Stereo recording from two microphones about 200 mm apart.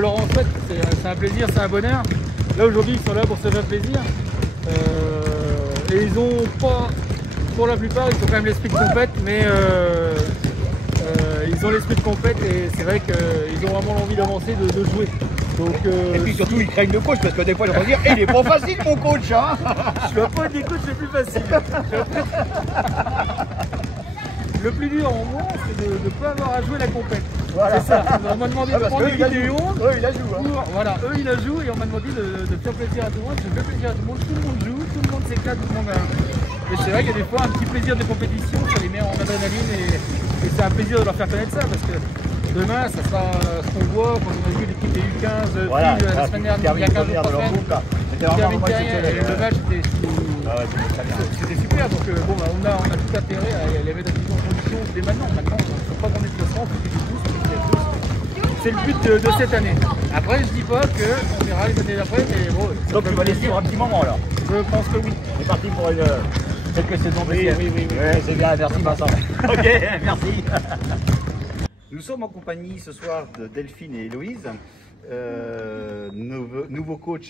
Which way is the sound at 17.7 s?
5° right (ahead or behind).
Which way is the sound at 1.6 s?
5° right (ahead or behind).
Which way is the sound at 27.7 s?
Centre (ahead or behind).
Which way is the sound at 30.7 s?
Centre (ahead or behind).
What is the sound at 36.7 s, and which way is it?
Speech, centre (ahead or behind).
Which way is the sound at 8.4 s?
5° right (ahead or behind).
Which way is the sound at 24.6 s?
Centre (ahead or behind).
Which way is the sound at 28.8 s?
15° right (ahead or behind).